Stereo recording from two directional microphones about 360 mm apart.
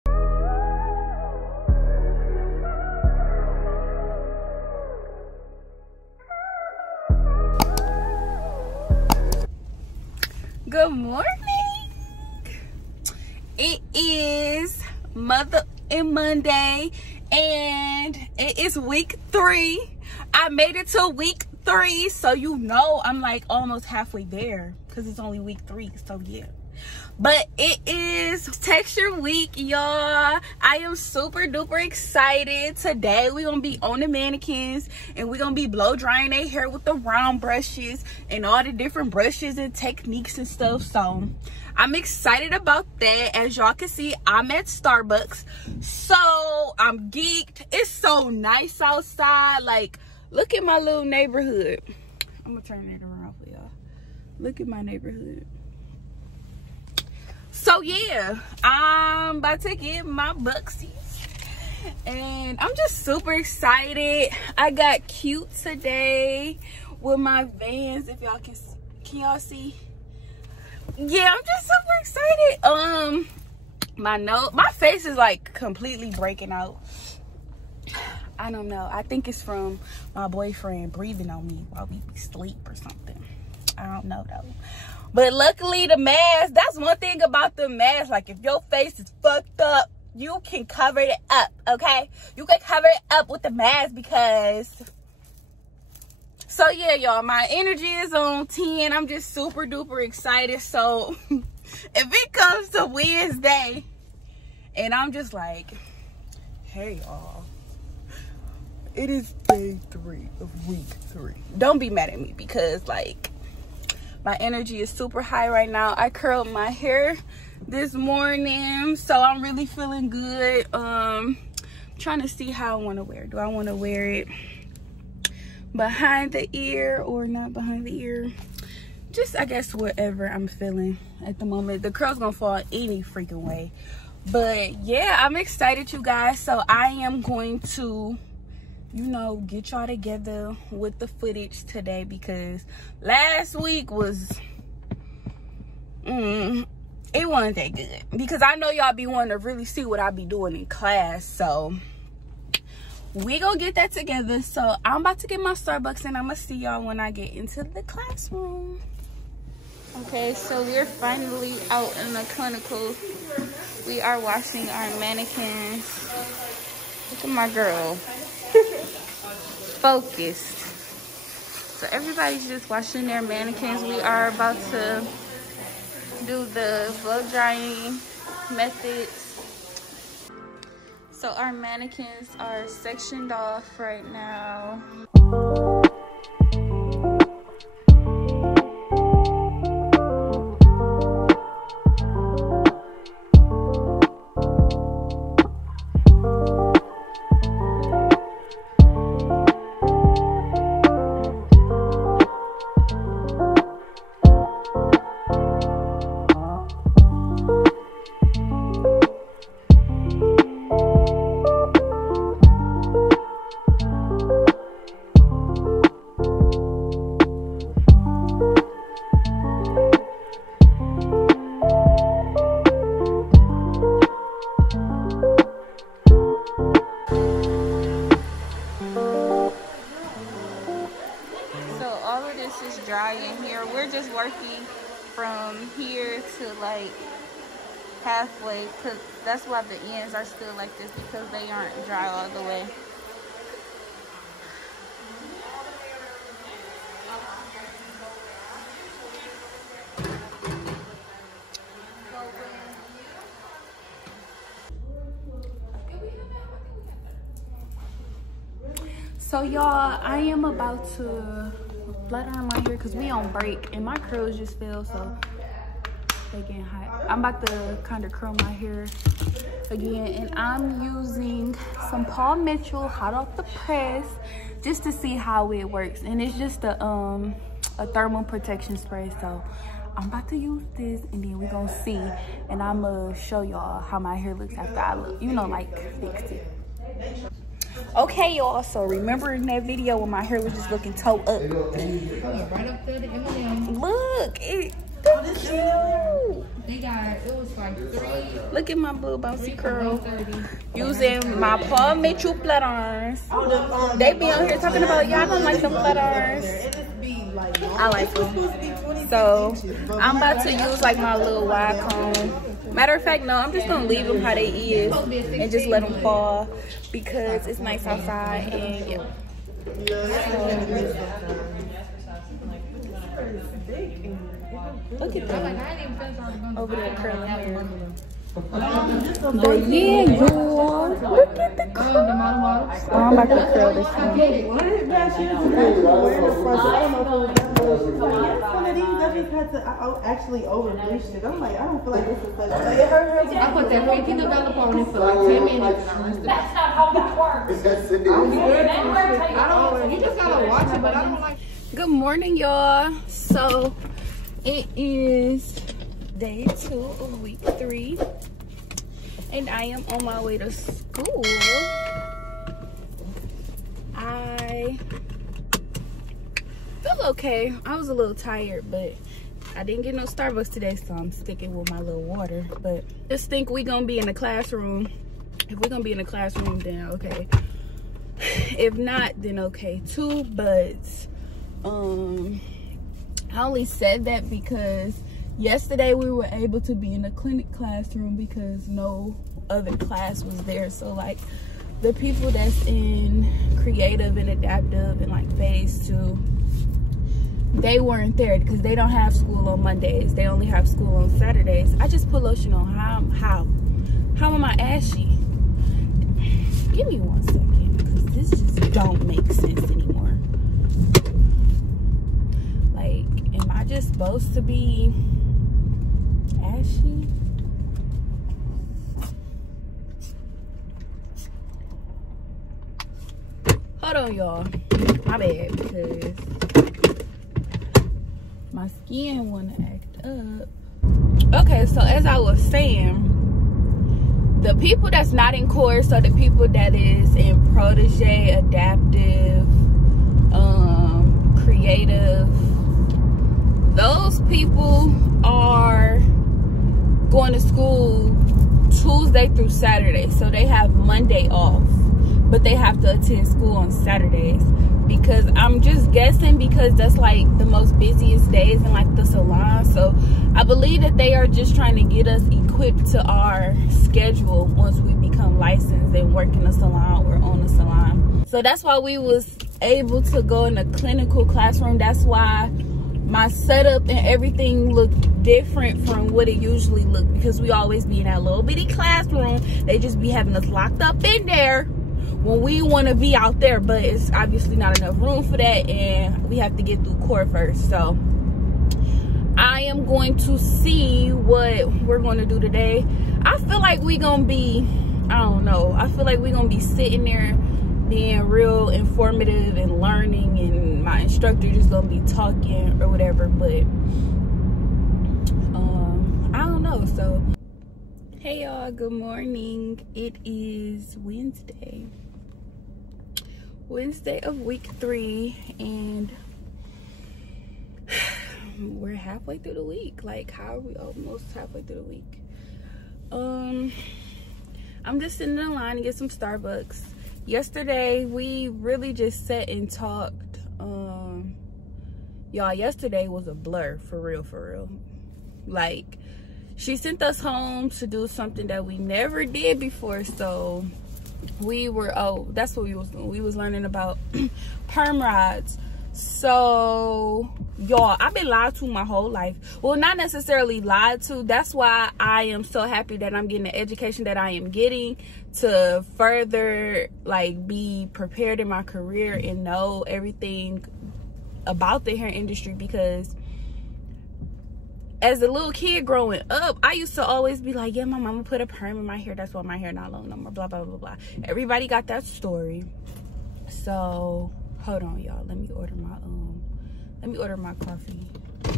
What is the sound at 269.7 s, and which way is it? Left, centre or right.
A woman's voice, centre.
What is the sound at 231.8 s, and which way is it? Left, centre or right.
Speech, centre.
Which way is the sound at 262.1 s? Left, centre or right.
Centre.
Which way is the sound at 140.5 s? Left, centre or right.
Centre.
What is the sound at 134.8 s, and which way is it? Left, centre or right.
Speech, centre.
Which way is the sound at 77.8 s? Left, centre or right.
Centre.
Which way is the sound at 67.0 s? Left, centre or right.
Centre.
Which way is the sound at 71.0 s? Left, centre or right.
Centre.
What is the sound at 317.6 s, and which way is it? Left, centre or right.
A woman's voice, centre.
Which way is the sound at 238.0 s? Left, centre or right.
Centre.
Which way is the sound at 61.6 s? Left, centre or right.
Centre.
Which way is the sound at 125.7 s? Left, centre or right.
Centre.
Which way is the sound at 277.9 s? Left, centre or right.
Centre.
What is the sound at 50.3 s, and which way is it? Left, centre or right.
Speech, left.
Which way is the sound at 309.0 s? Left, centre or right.
Centre.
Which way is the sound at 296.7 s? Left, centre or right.
Centre.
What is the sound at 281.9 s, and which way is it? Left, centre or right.
Speech, centre.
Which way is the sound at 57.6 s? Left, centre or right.
Centre.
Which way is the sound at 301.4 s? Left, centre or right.
Centre.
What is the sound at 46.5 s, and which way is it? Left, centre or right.
A woman's voice, centre.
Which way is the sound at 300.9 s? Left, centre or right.
Centre.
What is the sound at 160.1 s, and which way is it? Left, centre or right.
Speech, centre.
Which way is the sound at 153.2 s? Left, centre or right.
Centre.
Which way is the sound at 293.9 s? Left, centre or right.
Centre.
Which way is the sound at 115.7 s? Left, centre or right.
Centre.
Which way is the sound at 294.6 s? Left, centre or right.
Centre.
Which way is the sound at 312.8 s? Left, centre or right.
Centre.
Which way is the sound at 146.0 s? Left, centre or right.
Centre.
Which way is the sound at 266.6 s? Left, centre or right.
Centre.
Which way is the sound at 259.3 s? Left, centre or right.
Centre.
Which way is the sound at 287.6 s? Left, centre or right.
Centre.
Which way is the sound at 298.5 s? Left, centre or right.
Centre.